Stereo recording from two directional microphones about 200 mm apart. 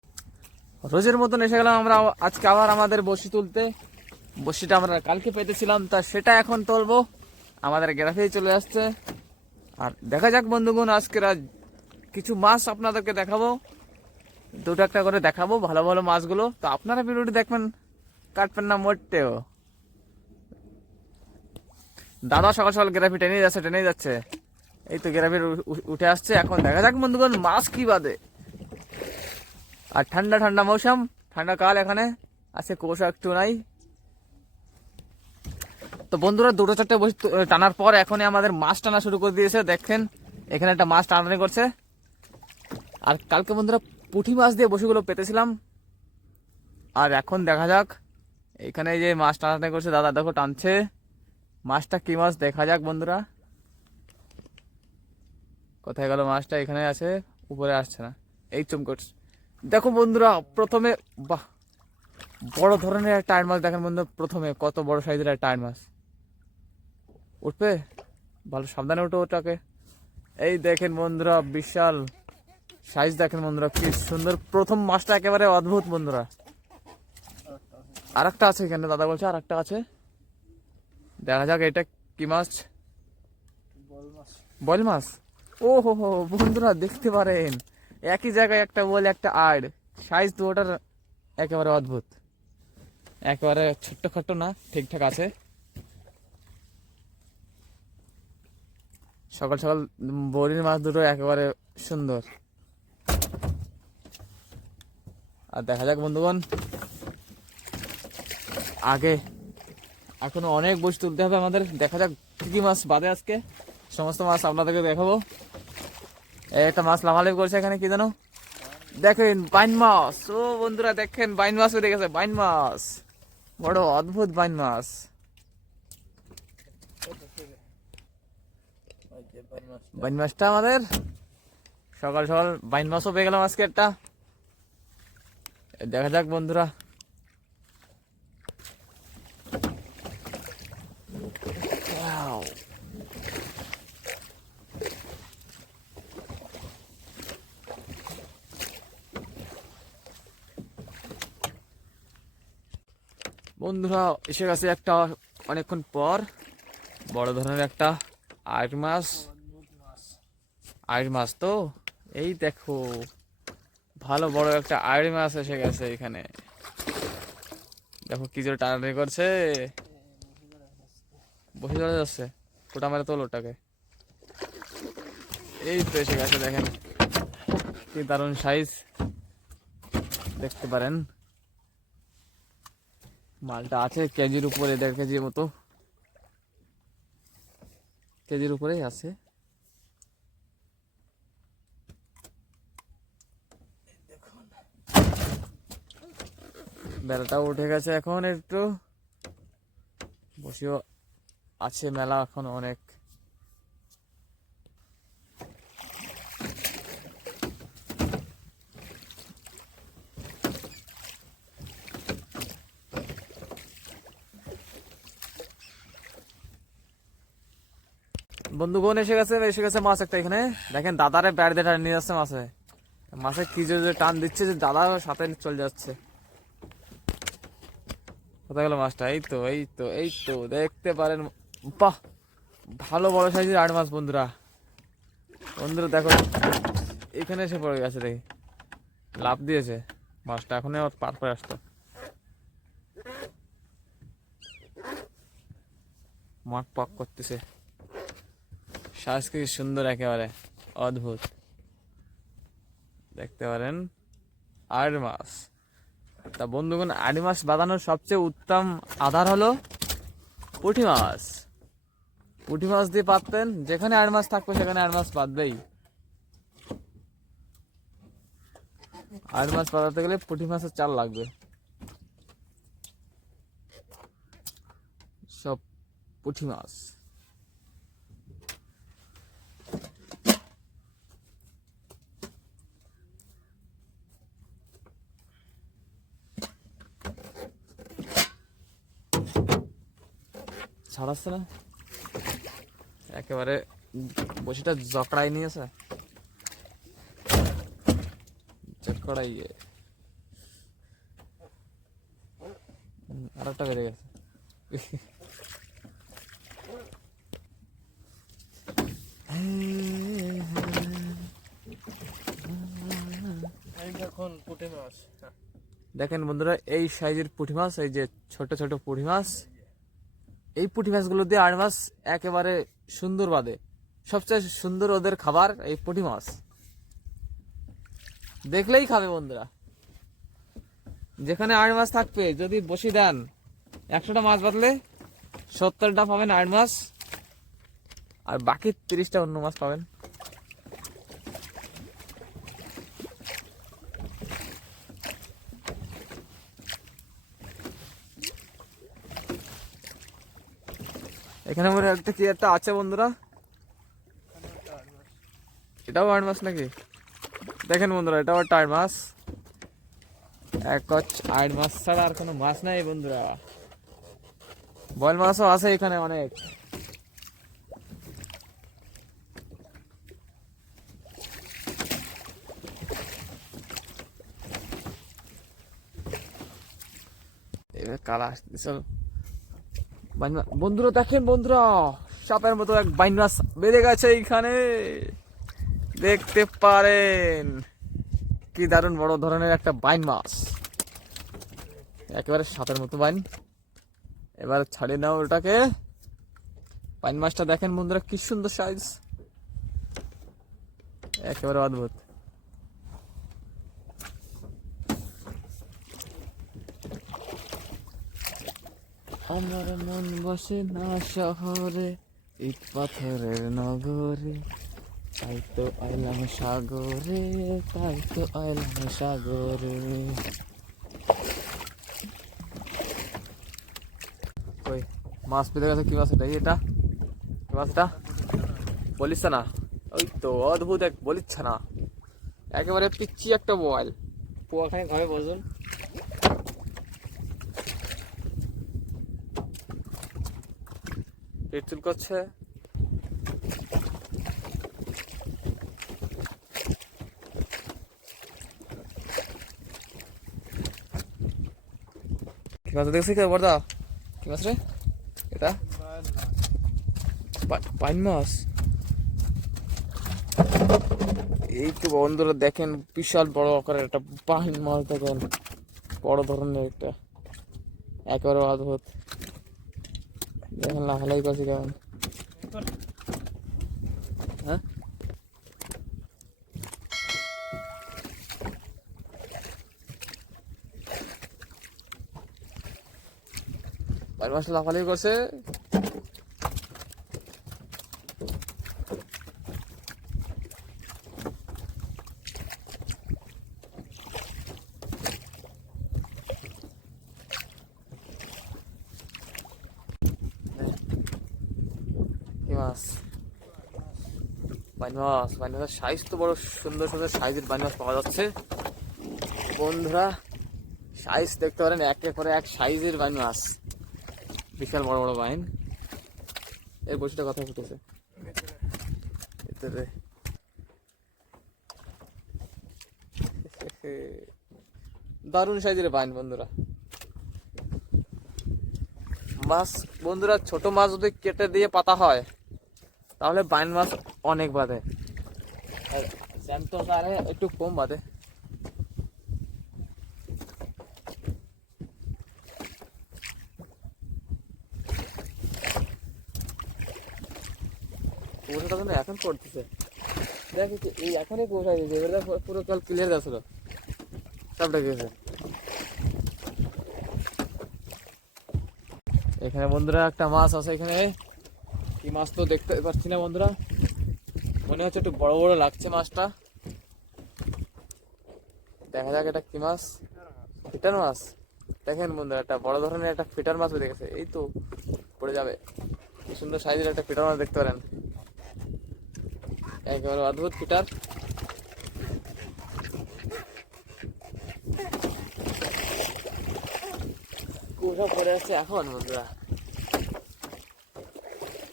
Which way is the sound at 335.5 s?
20° right (ahead or behind).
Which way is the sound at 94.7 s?
30° right (ahead or behind).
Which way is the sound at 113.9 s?
20° right (ahead or behind).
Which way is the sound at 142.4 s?
45° left (ahead or behind).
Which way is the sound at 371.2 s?
50° left (ahead or behind).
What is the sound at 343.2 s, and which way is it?
Boat, 45° left (ahead or behind).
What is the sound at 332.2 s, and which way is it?
Speech, 35° right (ahead or behind).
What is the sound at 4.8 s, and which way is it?
Speech, 25° right (ahead or behind).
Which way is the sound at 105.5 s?
20° right (ahead or behind).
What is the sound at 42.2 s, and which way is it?
Boat, 40° left (ahead or behind).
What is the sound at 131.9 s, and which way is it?
Speech, 10° right (ahead or behind).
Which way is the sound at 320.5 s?
15° right (ahead or behind).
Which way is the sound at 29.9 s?
15° right (ahead or behind).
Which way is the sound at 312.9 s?
45° left (ahead or behind).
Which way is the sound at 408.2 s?
45° left (ahead or behind).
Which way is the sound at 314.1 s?
5° right (ahead or behind).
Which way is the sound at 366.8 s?
50° left (ahead or behind).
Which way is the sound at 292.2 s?
45° left (ahead or behind).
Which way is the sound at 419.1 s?
35° right (ahead or behind).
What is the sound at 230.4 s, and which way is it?
Speech, 10° right (ahead or behind).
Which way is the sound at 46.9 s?
10° right (ahead or behind).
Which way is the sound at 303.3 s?
30° right (ahead or behind).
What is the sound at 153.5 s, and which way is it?
Speech, 5° right (ahead or behind).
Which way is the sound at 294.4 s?
20° right (ahead or behind).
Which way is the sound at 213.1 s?
45° left (ahead or behind).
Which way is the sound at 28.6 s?
40° left (ahead or behind).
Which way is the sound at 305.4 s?
10° left (ahead or behind).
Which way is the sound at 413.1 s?
20° right (ahead or behind).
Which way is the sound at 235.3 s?
5° left (ahead or behind).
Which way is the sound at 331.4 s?
10° right (ahead or behind).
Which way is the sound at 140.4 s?
45° left (ahead or behind).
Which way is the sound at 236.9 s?
Centre (ahead or behind).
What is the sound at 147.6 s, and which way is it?
Boat, 50° left (ahead or behind).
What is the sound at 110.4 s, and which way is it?
Speech, 25° right (ahead or behind).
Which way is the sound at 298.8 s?
25° right (ahead or behind).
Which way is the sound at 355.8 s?
5° right (ahead or behind).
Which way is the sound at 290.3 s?
10° right (ahead or behind).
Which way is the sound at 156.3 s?
45° left (ahead or behind).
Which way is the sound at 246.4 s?
5° right (ahead or behind).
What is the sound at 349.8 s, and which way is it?
Boat, 40° left (ahead or behind).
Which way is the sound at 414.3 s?
40° left (ahead or behind).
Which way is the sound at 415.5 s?
35° right (ahead or behind).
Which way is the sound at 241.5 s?
10° left (ahead or behind).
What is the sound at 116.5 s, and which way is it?
Speech, 20° right (ahead or behind).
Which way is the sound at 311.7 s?
35° left (ahead or behind).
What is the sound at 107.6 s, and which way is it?
Rowboat, 45° left (ahead or behind).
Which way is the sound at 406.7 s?
35° left (ahead or behind).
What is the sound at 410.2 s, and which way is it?
Speech, 30° right (ahead or behind).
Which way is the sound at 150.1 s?
50° left (ahead or behind).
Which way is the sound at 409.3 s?
40° right (ahead or behind).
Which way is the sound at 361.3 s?
30° right (ahead or behind).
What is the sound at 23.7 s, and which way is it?
Speech, 10° right (ahead or behind).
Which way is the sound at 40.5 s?
15° right (ahead or behind).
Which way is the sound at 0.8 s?
20° right (ahead or behind).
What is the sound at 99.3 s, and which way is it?
Speech, 15° right (ahead or behind).